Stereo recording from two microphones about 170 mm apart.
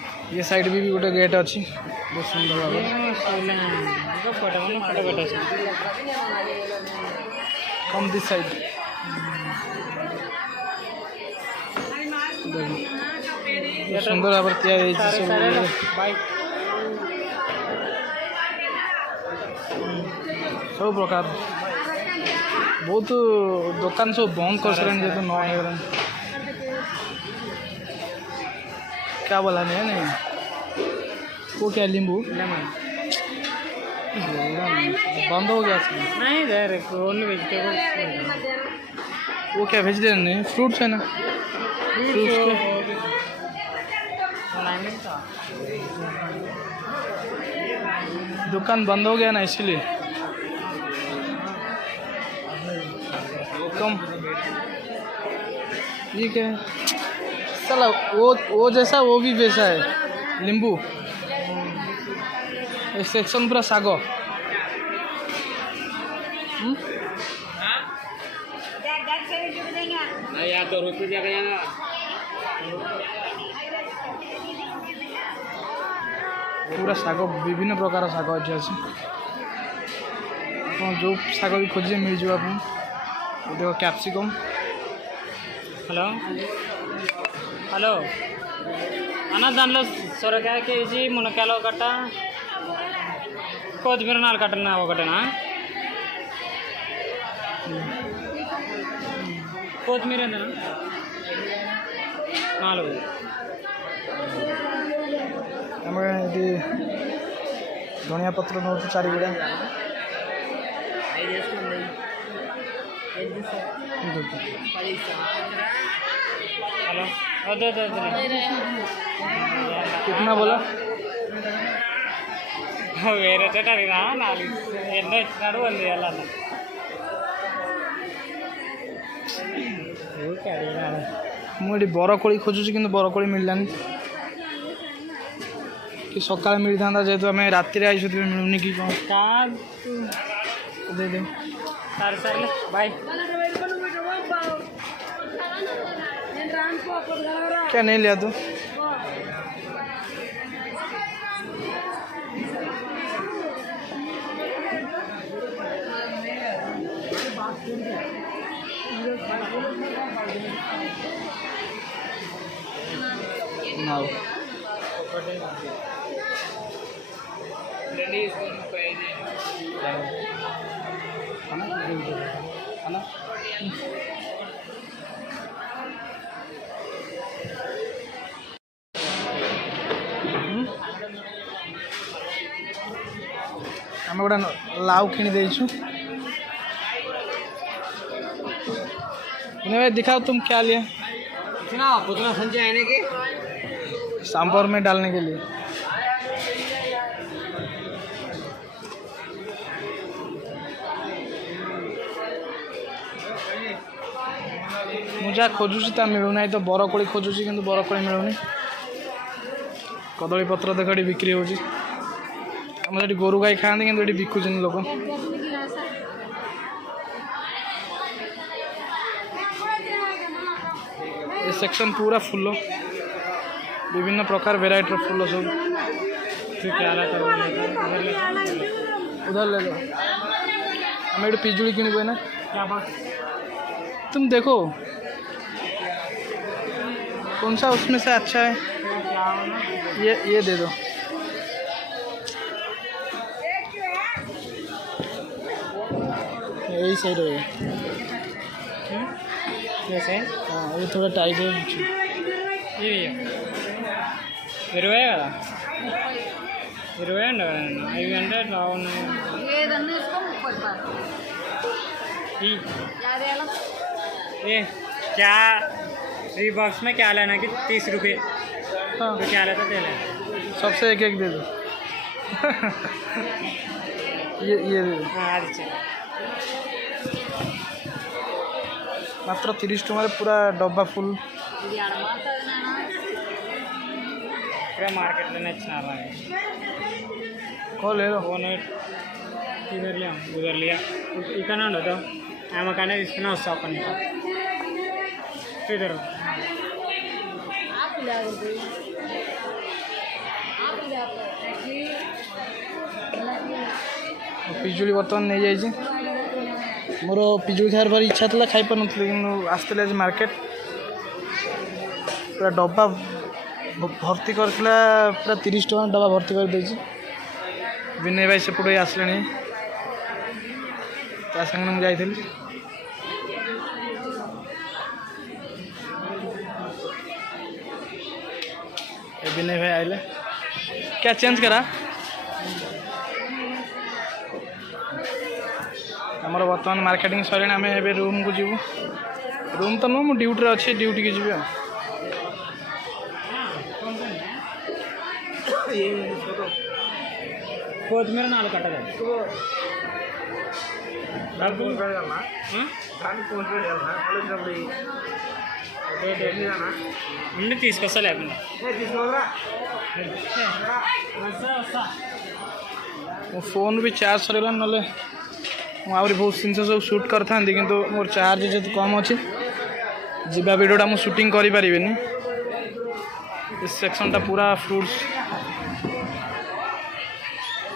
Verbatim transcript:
ये साइड भी भी गोटे गेट अच्छी बहुत सुंदर भाव कम दिस साइड सुंदर भाव सब प्रकार बहुत दुकान सब बंद कर जेहतु न क्या बोला नहीं नहीं वो क्या नींबू बंद हो गया नहीं ओनली वेजिटेबल वो क्या वेजिटेबल नहीं फ्रूट्स है ना फ्रूट्स दुकान बंद हो गया ना इसलिए कम ठीक है चला वो वो जैसा वो भी वैसा है नींबू सेक्शन पूरा सागो तो पूरा शाग विभिन्न प्रकार शाग अच्छे अच्छे जो शाग भी खोजे मिल जाए आप देखो कैप्सिकम हेलो हेलो అన్న దాంట్లో సొరకాయ కేజీ మునక్కాయలు ఒకట కొత్తిమీర నాలుగు కట్టనా ఒకటేనా కొత్తిమీర ఎంత నాలుగు ఇది धनिया पत्र नौ चार गुड़ा हेलो कितना बोला వేరే చోట అడిగినా నాలుగు ఎన్నో ఇచ్చినాడు వాళ్ళు వెళ్ళాలి मुझे बरकोड़ी खोजुची कि बरकोड़ी मिललानी कि सकाल मिल था जेहतु आम राति मिलूनी कि दे दे बाय क्या नहीं लिया तू No. आम गोटे लाउ कि दिखाओ तुम क्या लिया पुतना संजय आने के सांभर में डालने के लिए ମୁଁ ଯାହା ଖୋଜୁଛି ତା ମିଳୁନାହିଁ ତ ବରକୋଳି ଖୋଜୁଛି କିନ୍ତୁ ବରକୋଳି ମିଳୁନି। କଦଳୀ ପତ୍ର ଦେଖ ଏଠି ବିକ୍ରି ହେଉଛି। ଆମର ଏଠି ଗୋରୁ ଗାଈ ଖାଆନ୍ତି କିନ୍ତୁ ଏଠି ବିକୁଛନ୍ତି ଲୋକ। ଏ ସେକ୍ସନ पूरा फूल विभिन्न प्रकार वेराइटी फूल सब उधर ले लो। हमें ये पिजुली किणबे ना तुम देखो कौन सा उसमें से अच्छा है। ये ये दे दो। यही सही रहेगा। कैसे? हाँ ये थोड़ा टाइट है। ये इरवे కదా ఇరవై అండి ఐదు అంటే ఎట్లా ఉన్నాయి ఏదన్నా इसको मुप्पై రూపాయలు ఈ यादेला ये क्या ये बॉक्स में क्या लेना कि तीस रुपये। हाँ तो क्या लेता दे ले सबसे एक एक दे दो। ये ये दे दो। हाँ अच्छा मात्र तीस टଙ୍କା पूरा डब्बा फुल मार्केट में अच्छा कॉल ले लो। इधर लिया उधर लिया इकना ఉండదు ఆమె కనే తీసుకున్నా వస్తా ఒక నిమిషం इधर आप ले आओ आप ले आओ पिजुली बर्तमान नहीं जाइए। मोर पिजुली खार भारी इच्छा था खाई पार नी आसते आज मार्केट पूरा डब्बा भर्ती कर पूरा तीस टଙ୍କା डब्बा भर्ती कर देछि। विनय भाई सेपटे आसले ता संग मुझे जाइल विनय भाई आइले क्या चेंज करा आमर बर्तमान मार्केटिंग सर आम ए रूम को जीवु रूम तो नुह मुझे ड्यूटी अच्छे ड्यूटी की जी कोथमीर नालू कट्टा ఉండి తీసుకొస్తా లేకుండా फोन भी चार्ज सरगला ना मुझे बहुत जिन सब शूट करता कि मोर चार्ज जो कम अच्छे जीवा वीडियोटा मुझे शूटिंग कर पारि इस सेक्शनटा पूरा फ्रूट्स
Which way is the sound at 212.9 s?
30° right (ahead or behind).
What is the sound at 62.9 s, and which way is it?
Speech, 35° right (ahead or behind).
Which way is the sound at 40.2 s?
30° right (ahead or behind).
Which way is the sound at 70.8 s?
75° right (ahead or behind).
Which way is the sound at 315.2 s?
30° right (ahead or behind).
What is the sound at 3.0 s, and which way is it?
A man's voice, 90° right.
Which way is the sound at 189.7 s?
50° right (ahead or behind).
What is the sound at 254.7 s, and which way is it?
Speech, 70° right (ahead or behind).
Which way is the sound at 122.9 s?
60° right (ahead or behind).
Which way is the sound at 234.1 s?
Centre (ahead or behind).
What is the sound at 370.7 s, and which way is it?
A man's voice, 5° right (ahead or behind).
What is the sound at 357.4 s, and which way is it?
Speech, 90° right.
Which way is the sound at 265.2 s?
75° right (ahead or behind).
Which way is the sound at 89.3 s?
65° right (ahead or behind).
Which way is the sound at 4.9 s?
60° right (ahead or behind).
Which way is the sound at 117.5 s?
60° right (ahead or behind).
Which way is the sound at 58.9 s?
30° right (ahead or behind).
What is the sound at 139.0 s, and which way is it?
Speech, 35° right (ahead or behind).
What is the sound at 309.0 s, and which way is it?
Speech, 15° right (ahead or behind).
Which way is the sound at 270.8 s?
30° right (ahead or behind).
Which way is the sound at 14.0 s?
25° right (ahead or behind).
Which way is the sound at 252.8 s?
75° right (ahead or behind).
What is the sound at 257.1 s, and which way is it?
Speech, 70° right (ahead or behind).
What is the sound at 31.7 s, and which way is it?
Speech, 35° right (ahead or behind).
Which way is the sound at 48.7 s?
20° right (ahead or behind).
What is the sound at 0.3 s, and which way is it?
Speech, 15° right (ahead or behind).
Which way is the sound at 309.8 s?
Centre (ahead or behind).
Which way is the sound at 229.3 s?
25° right (ahead or behind).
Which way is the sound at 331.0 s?
10° right (ahead or behind).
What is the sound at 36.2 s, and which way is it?
A woman's voice, 90° right.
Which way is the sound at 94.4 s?
60° right (ahead or behind).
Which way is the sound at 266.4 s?
90° right.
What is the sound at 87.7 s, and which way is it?
A man's voice, 60° right (ahead or behind).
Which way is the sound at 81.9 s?
15° right (ahead or behind).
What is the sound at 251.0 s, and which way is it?
Speech, 45° right (ahead or behind).